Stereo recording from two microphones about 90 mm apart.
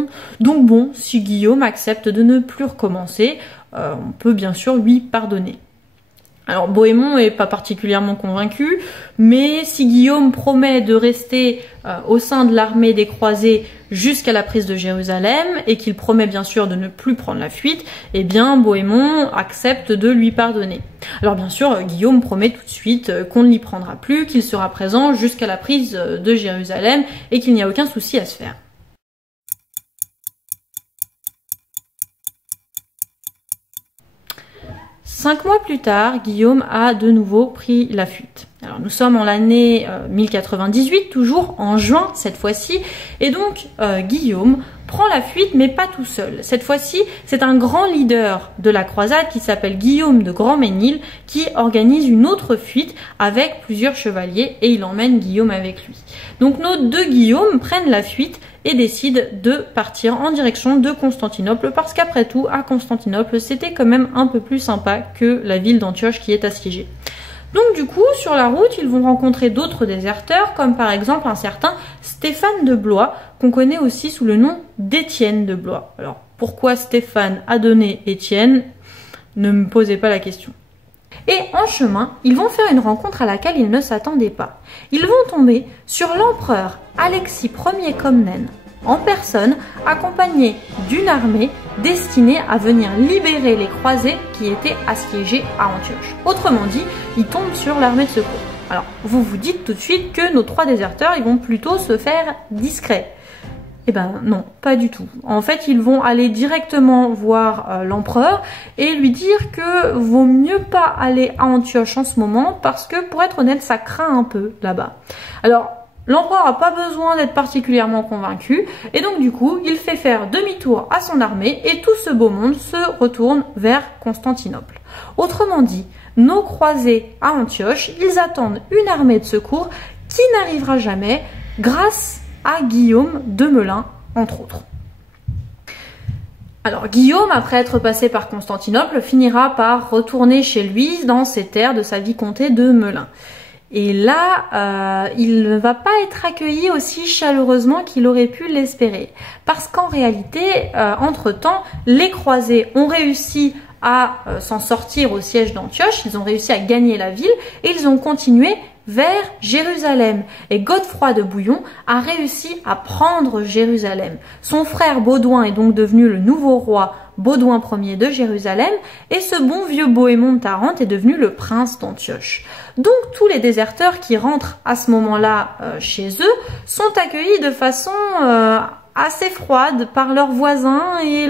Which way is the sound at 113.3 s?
20° right (ahead or behind).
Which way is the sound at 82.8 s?
Centre (ahead or behind).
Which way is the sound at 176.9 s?
25° right (ahead or behind).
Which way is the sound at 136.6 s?
20° right (ahead or behind).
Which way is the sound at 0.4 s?
20° right (ahead or behind).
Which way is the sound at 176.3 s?
Centre (ahead or behind).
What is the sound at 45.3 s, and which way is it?
A woman's voice, 10° right (ahead or behind).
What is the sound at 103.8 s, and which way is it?
A woman's voice, 20° right (ahead or behind).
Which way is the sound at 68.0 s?
20° right (ahead or behind).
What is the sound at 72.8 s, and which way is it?
A woman's voice, 15° right (ahead or behind).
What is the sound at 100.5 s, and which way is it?
A woman's voice, 15° right (ahead or behind).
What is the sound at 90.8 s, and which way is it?
A woman's voice, 20° right (ahead or behind).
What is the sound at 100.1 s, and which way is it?
A woman's voice, 30° right (ahead or behind).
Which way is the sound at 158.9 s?
20° right (ahead or behind).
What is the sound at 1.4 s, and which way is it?
Speech, 5° right (ahead or behind).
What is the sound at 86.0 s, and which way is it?
A woman's voice, 35° right (ahead or behind).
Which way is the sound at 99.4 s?
20° right (ahead or behind).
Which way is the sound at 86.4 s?
15° right (ahead or behind).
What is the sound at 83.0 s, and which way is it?
A woman's voice, 20° right (ahead or behind).